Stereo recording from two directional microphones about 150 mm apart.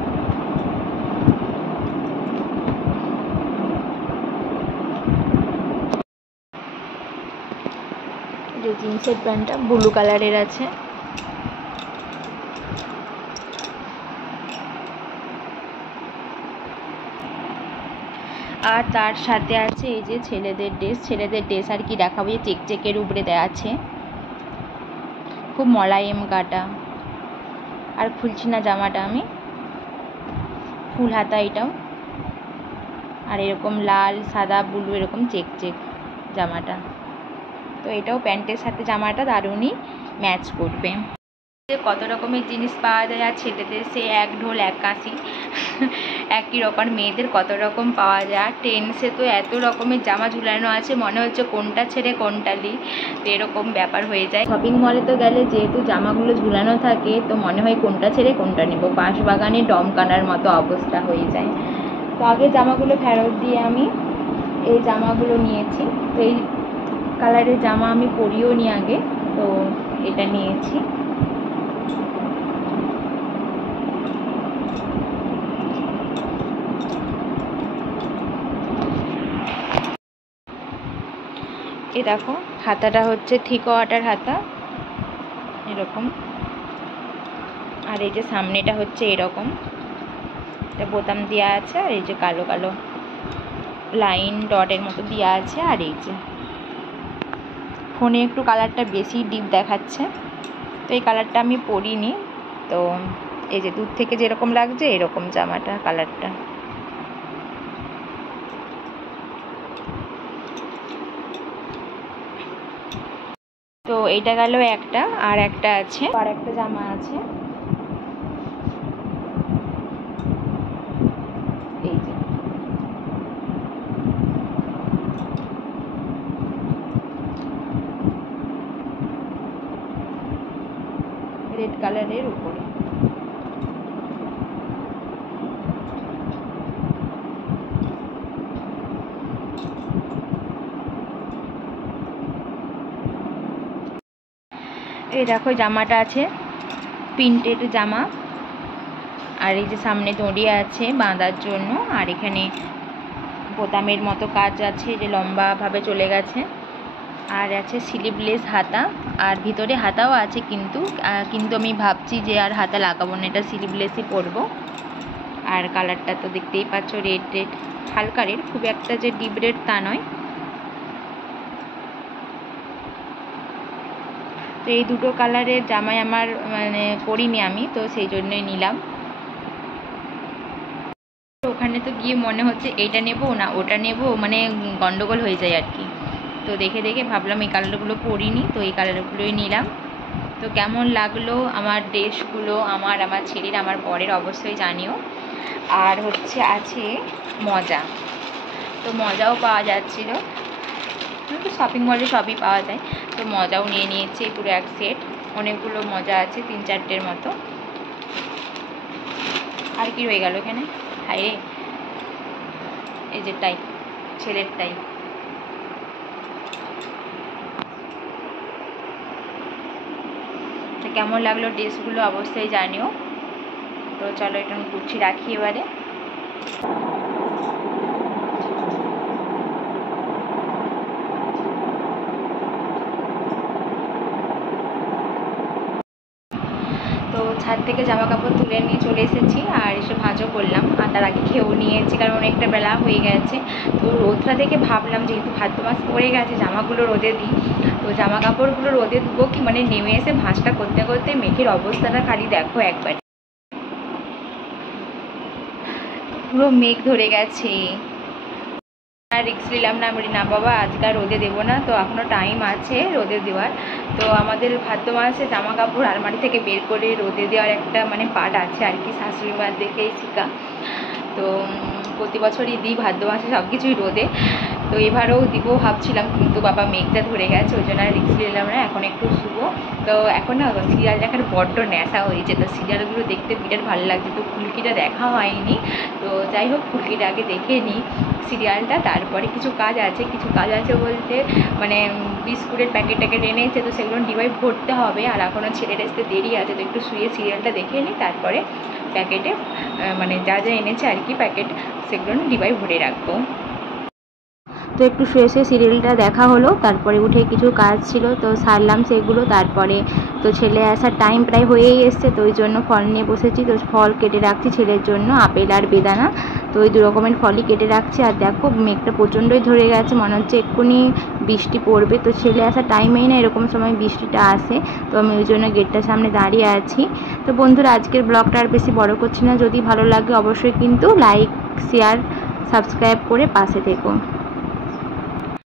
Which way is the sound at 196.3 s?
Centre (ahead or behind).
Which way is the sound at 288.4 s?
Centre (ahead or behind).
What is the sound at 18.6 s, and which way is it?
Speech, centre (ahead or behind).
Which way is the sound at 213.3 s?
5° right (ahead or behind).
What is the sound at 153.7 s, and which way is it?
Speech, 5° right (ahead or behind).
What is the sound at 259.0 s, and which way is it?
Speech, 5° left (ahead or behind).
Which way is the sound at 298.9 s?
5° left (ahead or behind).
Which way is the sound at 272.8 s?
5° left (ahead or behind).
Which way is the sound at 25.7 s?
Centre (ahead or behind).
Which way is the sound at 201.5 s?
10° left (ahead or behind).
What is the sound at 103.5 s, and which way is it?
Speech, 5° left (ahead or behind).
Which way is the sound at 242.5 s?
5° left (ahead or behind).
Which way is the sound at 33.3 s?
5° right (ahead or behind).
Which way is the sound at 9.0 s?
20° right (ahead or behind).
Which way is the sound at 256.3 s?
20° left (ahead or behind).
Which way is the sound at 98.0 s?
Centre (ahead or behind).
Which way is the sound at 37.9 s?
Centre (ahead or behind).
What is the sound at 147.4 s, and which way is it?
Speech, 10° right (ahead or behind).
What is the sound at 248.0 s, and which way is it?
Speech, 5° left (ahead or behind).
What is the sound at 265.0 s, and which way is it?
Speech, 5° left (ahead or behind).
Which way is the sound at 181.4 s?
5° left (ahead or behind).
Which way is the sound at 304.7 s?
20° right (ahead or behind).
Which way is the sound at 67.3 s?
10° right (ahead or behind).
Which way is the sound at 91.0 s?
10° right (ahead or behind).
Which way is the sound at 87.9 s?
10° right (ahead or behind).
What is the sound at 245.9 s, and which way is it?
Speech, 5° left (ahead or behind).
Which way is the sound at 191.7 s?
Centre (ahead or behind).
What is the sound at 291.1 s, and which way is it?
A woman's voice, 5° left (ahead or behind).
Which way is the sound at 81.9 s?
Centre (ahead or behind).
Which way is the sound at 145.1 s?
5° left (ahead or behind).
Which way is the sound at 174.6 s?
10° left (ahead or behind).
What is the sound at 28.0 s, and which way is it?
Speech, centre (ahead or behind).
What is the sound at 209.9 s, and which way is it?
A woman's voice, centre (ahead or behind).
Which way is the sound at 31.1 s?
Centre (ahead or behind).